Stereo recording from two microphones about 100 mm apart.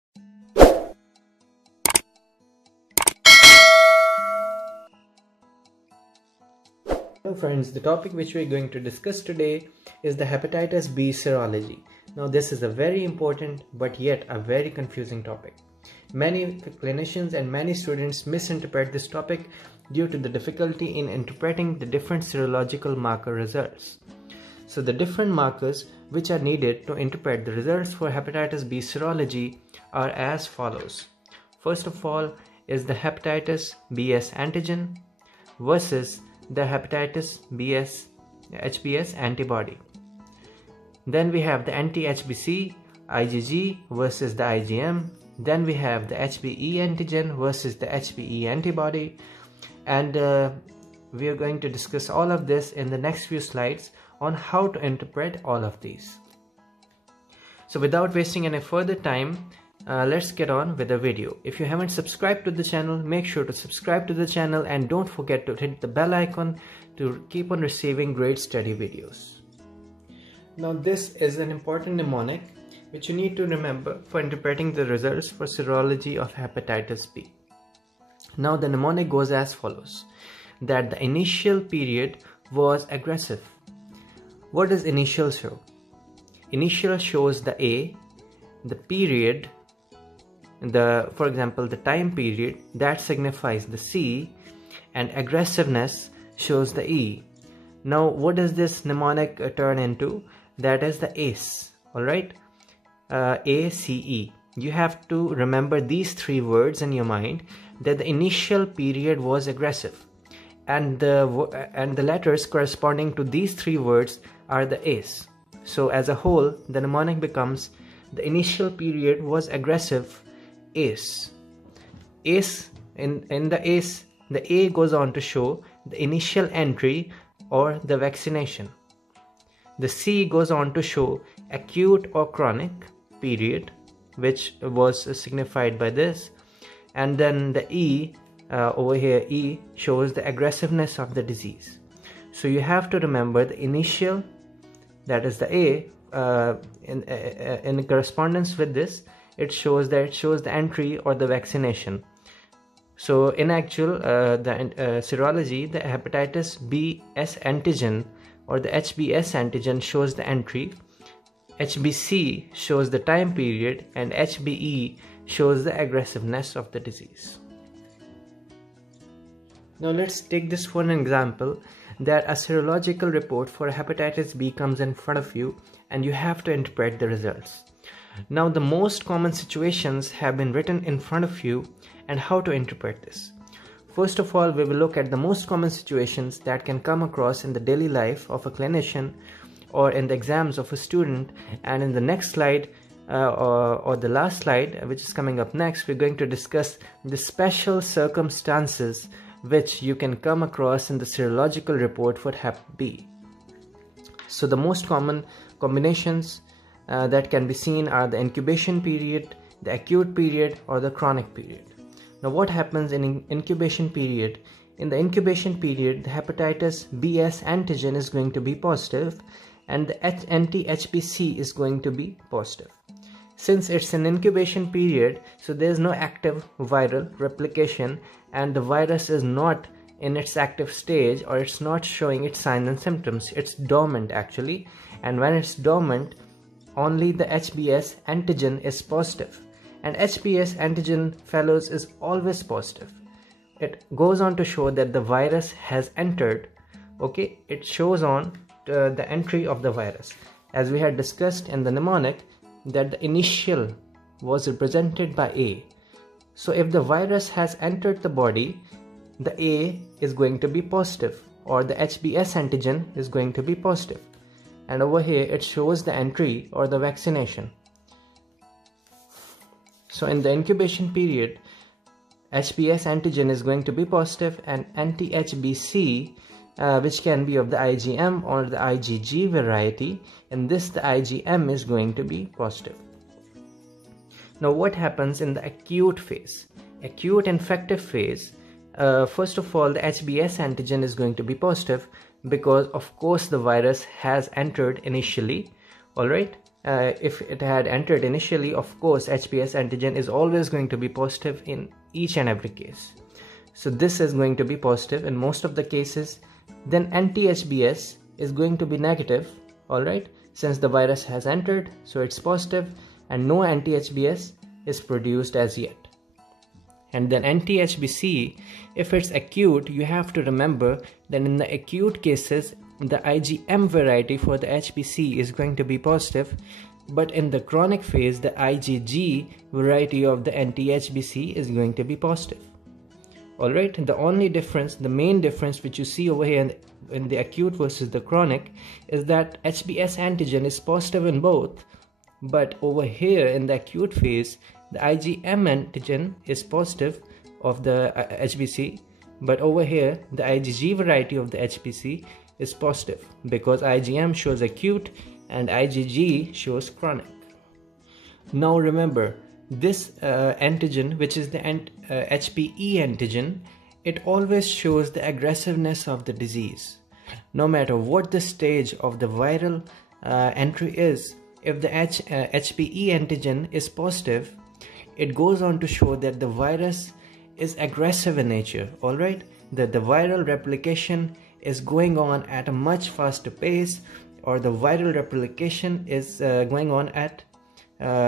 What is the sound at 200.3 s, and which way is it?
Speech, 5° right (ahead or behind).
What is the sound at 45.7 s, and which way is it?
Speech, 25° right (ahead or behind).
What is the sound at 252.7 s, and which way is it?
Speech, 55° right (ahead or behind).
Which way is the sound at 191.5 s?
25° right (ahead or behind).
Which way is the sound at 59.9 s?
15° right (ahead or behind).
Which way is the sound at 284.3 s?
25° right (ahead or behind).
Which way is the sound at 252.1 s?
Centre (ahead or behind).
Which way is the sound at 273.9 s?
45° right (ahead or behind).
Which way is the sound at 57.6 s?
10° right (ahead or behind).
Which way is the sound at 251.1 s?
40° right (ahead or behind).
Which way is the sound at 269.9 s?
45° right (ahead or behind).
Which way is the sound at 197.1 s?
20° right (ahead or behind).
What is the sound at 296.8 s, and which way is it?
Speech, 35° right (ahead or behind).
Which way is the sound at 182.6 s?
5° right (ahead or behind).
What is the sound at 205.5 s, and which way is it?
Speech, 40° right (ahead or behind).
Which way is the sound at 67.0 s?
5° right (ahead or behind).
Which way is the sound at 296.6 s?
35° right (ahead or behind).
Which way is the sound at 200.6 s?
15° right (ahead or behind).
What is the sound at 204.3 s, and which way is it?
Speech, 35° right (ahead or behind).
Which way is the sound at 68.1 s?
40° right (ahead or behind).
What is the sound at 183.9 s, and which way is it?
Speech, 30° right (ahead or behind).